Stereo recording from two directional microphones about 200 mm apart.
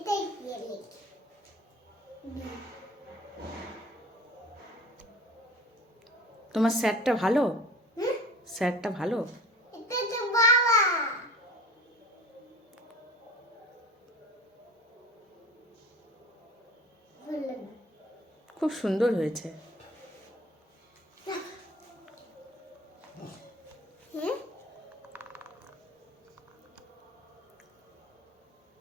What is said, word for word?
এটা ইয়েরিক তোমার স্যারটা ভালো? হুম স্যারটা ভালো? এটা তো বাবা। খুব সুন্দর হয়েছে।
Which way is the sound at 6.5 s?
Centre (ahead or behind).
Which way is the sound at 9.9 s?
15° left (ahead or behind).